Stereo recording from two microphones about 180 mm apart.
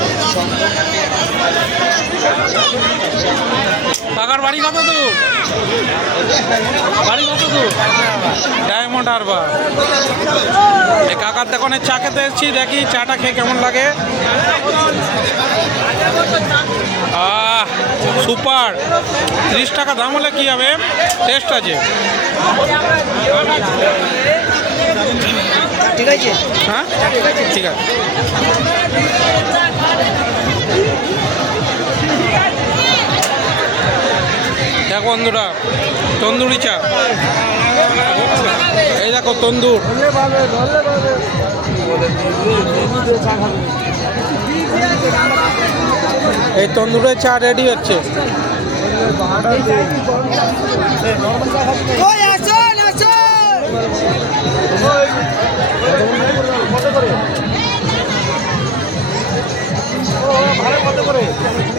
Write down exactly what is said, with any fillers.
কাকার বাড়ি কত দূর? বাড়ি কত দূর? ডায়মন্ড হারবার। এই কাকার দোকানে চা খেতে এসেছি, দেখি চাটা খেয়ে কেমন লাগে। আহ সুপার, ত্রিশ টাকা দাম হলে কি হবে, টেস্ট আছে। ঠিক আছে, হ্যাঁ ঠিক আছে। দেখো বন্ধুরা, তন্দুরি চা, এই দেখো তন্দুর। এই তন্দুরের চা রেডি হচ্ছে।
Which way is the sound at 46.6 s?
20° right (ahead or behind).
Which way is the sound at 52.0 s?
45° left (ahead or behind).